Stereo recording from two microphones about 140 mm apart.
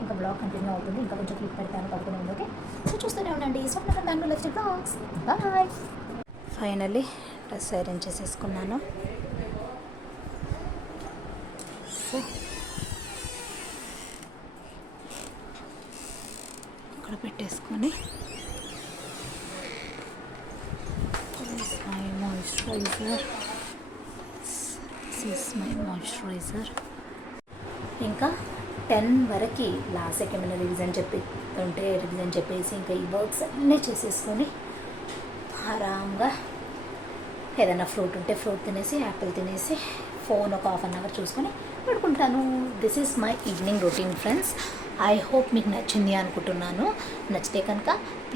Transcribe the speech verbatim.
ఇంకా blog continue అవుతుంది, ఇంకా కొంచెం క్లిప్ పెడతాను తప్పకుండా ఉంది. ఓకే, సో చూస్తూనే ఉండండి స్వప్న from Bengaluru life style blogs. Bye. Finally dress iron చేసేసుకున్నాను. సో ఇక్కడ పెట్టేసుకొని my moisturizer. This is my moisturizer. ఇంకా టెన్ వరకు లాస్ట్ సెకండ్ రివిజన్ చెప్పి ఉంటే రివిజన్ చెప్పేసి ఇంకా ఈ వర్క్స్ అన్నీ చేసేసుకొని ఆరాంగా ఏదైనా ఫ్రూట్ ఉంటే ఫ్రూట్ తినేసి యాపిల్ తినేసి ఫోన్ ఒక హాఫ్ అన్ అవర్ చూసుకొని పడుకుంటాను. This is my evening routine friends. I hope మీకు నచ్చింది అనుకుంటున్నాను. నచ్చితే కనుక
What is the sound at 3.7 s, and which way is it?
A woman's voice, 25° left (ahead or behind).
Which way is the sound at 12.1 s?
10° right (ahead or behind).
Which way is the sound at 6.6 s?
Centre (ahead or behind).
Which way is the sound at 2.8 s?
Centre (ahead or behind).